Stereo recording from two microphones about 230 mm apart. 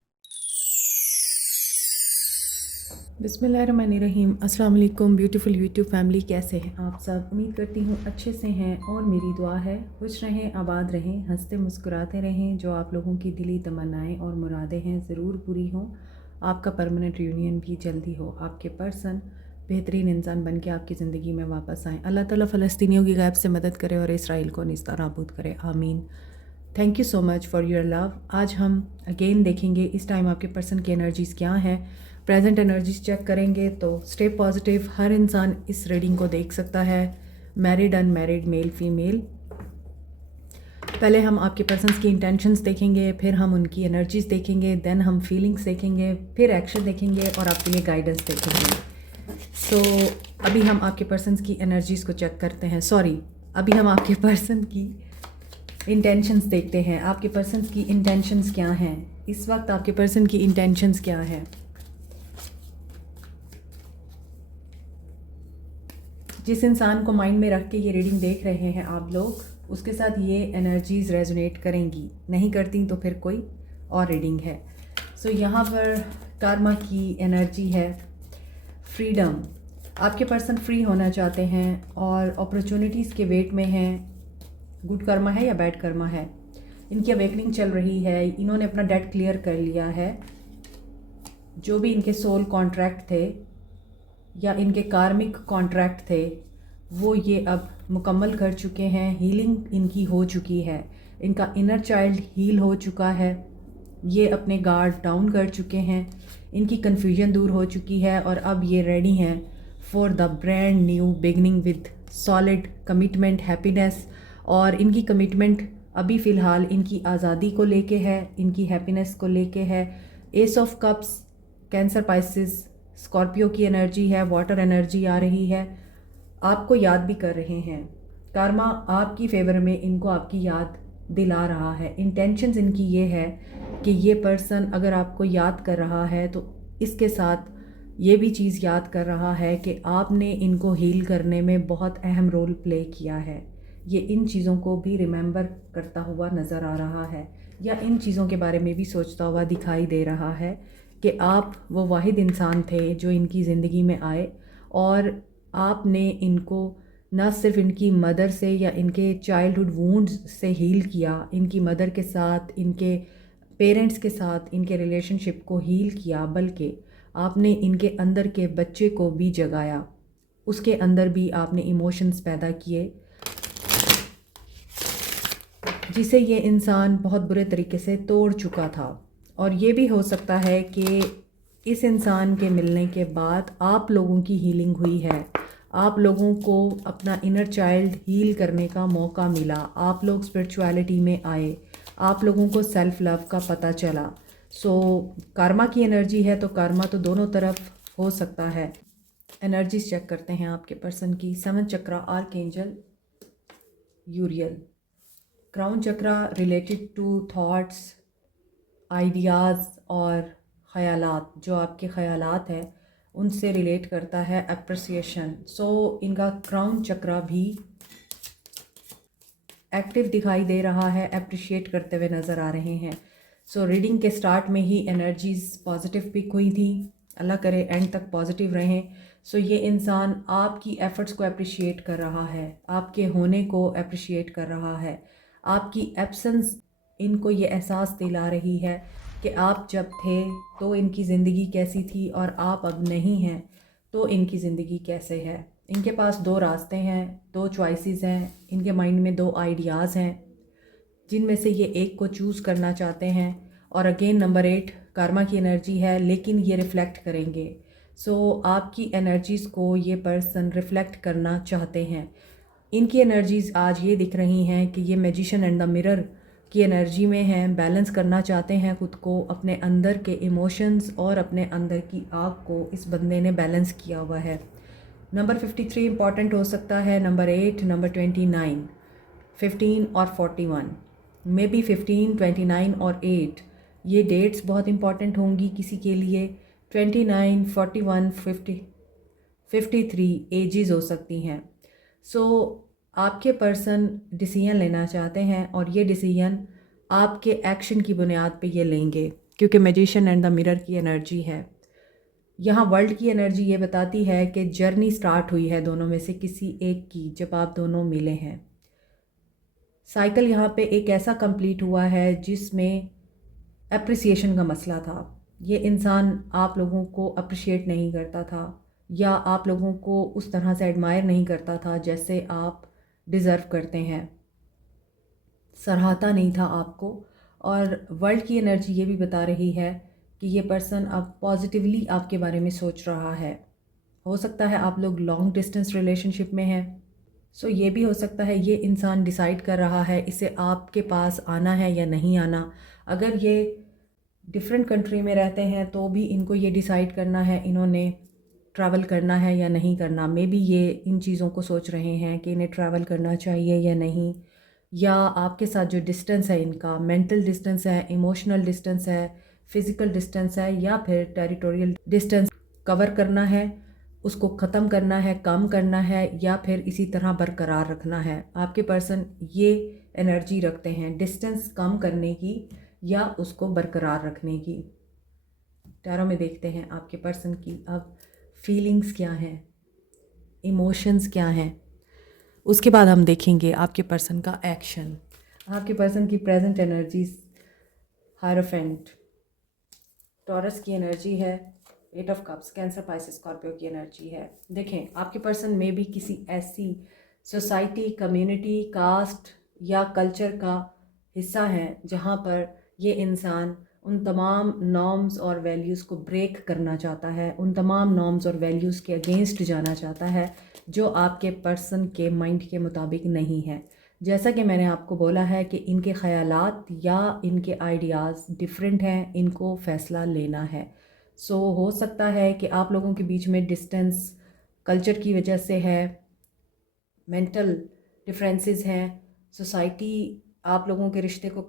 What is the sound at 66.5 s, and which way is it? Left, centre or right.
A woman's voice, right.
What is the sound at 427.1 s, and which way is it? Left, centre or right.
Speech, right.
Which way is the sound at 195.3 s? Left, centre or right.
Right.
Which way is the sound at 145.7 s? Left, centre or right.
Right.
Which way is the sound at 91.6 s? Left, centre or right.
Right.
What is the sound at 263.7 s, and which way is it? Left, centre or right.
Speech, right.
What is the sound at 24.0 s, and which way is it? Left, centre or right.
Speech, right.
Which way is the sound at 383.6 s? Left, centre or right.
Right.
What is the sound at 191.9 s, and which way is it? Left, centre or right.
Speech, right.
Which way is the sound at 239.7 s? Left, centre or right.
Right.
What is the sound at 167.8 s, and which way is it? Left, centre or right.
Speech, right.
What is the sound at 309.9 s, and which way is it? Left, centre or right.
Speech, right.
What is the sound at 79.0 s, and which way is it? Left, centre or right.
Speech, right.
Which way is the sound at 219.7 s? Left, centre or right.
Right.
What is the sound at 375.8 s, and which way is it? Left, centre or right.
Speech, right.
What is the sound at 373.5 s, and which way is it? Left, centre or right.
Speech, right.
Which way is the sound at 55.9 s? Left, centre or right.
Right.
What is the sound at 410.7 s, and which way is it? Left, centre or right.
Speech, right.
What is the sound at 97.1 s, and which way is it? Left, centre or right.
Speech, right.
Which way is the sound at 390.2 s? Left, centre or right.
Right.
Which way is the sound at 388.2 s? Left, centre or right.
Right.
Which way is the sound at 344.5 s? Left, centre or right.
Right.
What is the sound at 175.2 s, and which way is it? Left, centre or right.
Crumpling, right.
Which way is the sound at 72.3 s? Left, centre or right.
Right.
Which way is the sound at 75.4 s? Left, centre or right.
Right.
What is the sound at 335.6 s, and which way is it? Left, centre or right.
A woman's voice, right.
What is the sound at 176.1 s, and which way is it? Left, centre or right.
Speech, right.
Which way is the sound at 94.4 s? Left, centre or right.
Right.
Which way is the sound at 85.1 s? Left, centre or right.
Right.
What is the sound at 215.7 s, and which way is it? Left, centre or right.
Speech, right.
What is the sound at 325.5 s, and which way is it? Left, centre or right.
Speech, right.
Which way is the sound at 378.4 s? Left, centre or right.
Right.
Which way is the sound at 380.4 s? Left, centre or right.
Right.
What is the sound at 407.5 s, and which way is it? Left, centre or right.
Speech, right.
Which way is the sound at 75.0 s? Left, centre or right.
Right.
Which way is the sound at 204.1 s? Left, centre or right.
Right.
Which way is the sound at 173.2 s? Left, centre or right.
Centre.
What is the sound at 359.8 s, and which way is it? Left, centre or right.
Speech, right.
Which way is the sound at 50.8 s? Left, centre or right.
Right.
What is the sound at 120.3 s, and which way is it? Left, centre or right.
Speech, right.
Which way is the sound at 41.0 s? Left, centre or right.
Right.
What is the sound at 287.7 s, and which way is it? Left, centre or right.
Speech, right.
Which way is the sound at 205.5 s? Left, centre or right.
Right.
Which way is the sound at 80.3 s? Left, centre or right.
Right.